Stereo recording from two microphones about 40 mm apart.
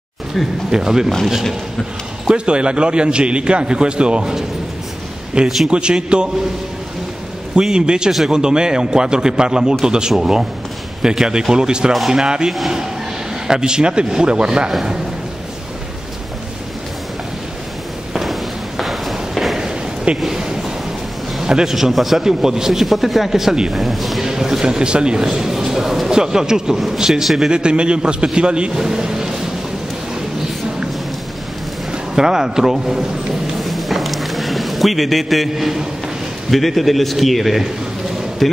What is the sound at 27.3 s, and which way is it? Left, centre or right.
A man's voice, right.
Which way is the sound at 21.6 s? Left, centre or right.
Centre.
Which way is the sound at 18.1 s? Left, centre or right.
Centre.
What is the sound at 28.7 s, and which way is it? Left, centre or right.
A man's voice, centre.